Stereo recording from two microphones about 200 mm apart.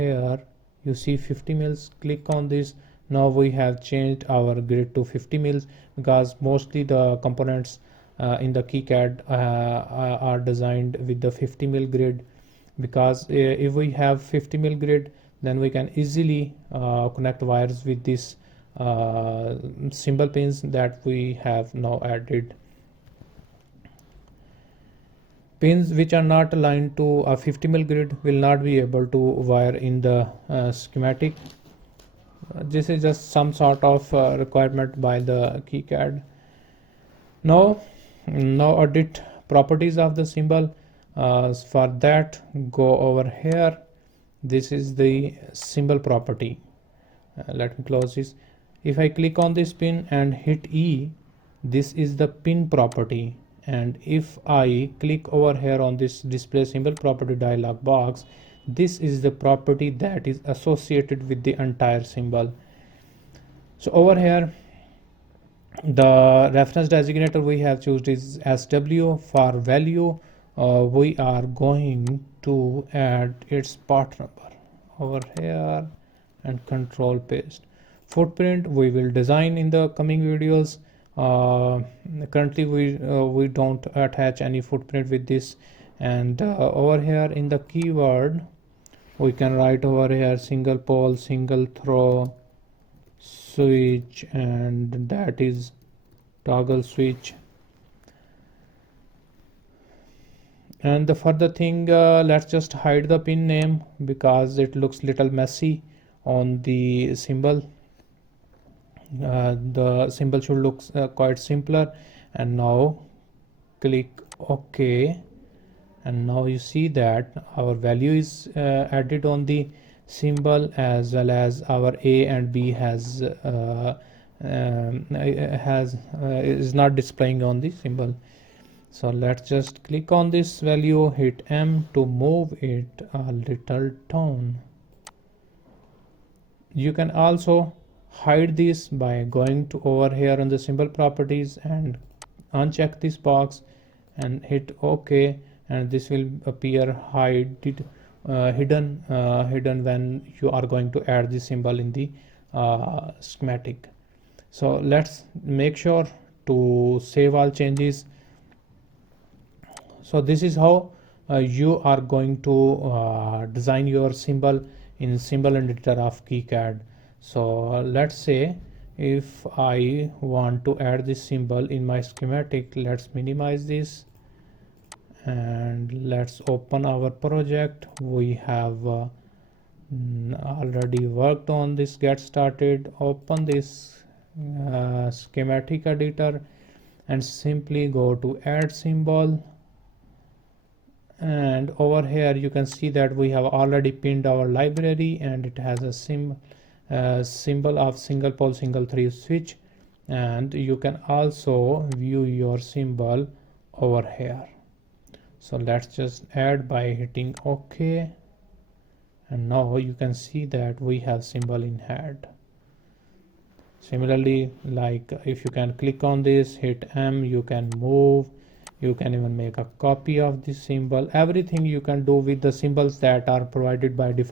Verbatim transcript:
Here you see fifty mils. Click on this. Now we have changed our grid to fifty mils because mostly the components uh, in the KiCad uh, are designed with the fifty mil grid. Because uh, if we have fifty mil grid, then we can easily uh, connect wires with this uh, symbol pins that we have now added. Pins which are not aligned to a fifty mil grid will not be able to wire in the uh, schematic. Uh, this is just some sort of uh, requirement by the KiCad. Now, now edit properties of the symbol. Uh, for that, go over here. This is the symbol property. Uh, let me close this. If I click on this pin and hit E, this is the pin property. And if I click over here on this display symbol property dialog box, this is the property that is associated with the entire symbol. So over here, the reference designator we have chosen is S W. For value, uh, we are going to add its part number over here and control paste. Footprint we will design in the coming videos. Uh, currently we uh, we don't attach any footprint with this. And uh, over here in the keyword we can write over here single pole, single throw switch, and that is toggle switch. And the further thing, uh, let's just hide the pin name because it looks little messy on the symbol. Uh, the symbol should look uh, quite simpler. And now click OK, and now you see that our value is uh, added on the symbol, as well as our A and B has uh, um, has uh, is not displaying on the symbol. So let's just click on this value, hit M to move it a little down. You can also hide this by going to over here on the symbol properties and uncheck this box and hit OK, and this will appear hide uh, hidden uh, hidden when you are going to add the symbol in the uh, schematic. So let's make sure to save all changes. So this is how uh, you are going to uh, design your symbol in symbol editor of KiCad. So uh, let's say if I want to add this symbol in my schematic, let's minimize this and let's open our project. We have uh, already worked on this. Get started. Open this uh, schematic editor and simply go to add symbol. And over here you can see that we have already pinned our library, and it has a symbol uh, symbol of single pole single three switch, and you can also view your symbol over here. So let's just add by hitting OK, and now you can see that we have symbol in head. Similarly, like if you can click on this, hit M, you can move. You can even make a copy of this symbol. Everything you can do with the symbols that are provided by default.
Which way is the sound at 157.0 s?
45° right (ahead or behind).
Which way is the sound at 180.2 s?
40° right (ahead or behind).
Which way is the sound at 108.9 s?
40° right (ahead or behind).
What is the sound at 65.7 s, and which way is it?
Speech, 40° right (ahead or behind).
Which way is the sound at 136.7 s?
40° right (ahead or behind).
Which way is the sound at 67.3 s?
40° right (ahead or behind).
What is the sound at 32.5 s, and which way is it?
Speech, 40° right (ahead or behind).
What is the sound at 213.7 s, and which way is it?
Speech, 40° right (ahead or behind).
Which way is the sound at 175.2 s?
45° right (ahead or behind).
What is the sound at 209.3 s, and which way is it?
Speech, 40° right (ahead or behind).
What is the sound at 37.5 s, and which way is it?
Speech, 45° right (ahead or behind).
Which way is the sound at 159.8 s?
40° right (ahead or behind).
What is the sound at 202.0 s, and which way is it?
Speech, 40° right (ahead or behind).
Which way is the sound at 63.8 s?
45° right (ahead or behind).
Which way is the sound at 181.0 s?
40° right (ahead or behind).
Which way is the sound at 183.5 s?
40° right (ahead or behind).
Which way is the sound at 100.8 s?
40° right (ahead or behind).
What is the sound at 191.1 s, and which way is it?
Speech, 40° right (ahead or behind).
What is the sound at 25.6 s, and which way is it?
Speech, 45° right (ahead or behind).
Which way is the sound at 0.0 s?
40° right (ahead or behind).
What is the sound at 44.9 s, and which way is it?
Speech, 40° right (ahead or behind).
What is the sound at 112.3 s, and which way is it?
Speech, 40° right (ahead or behind).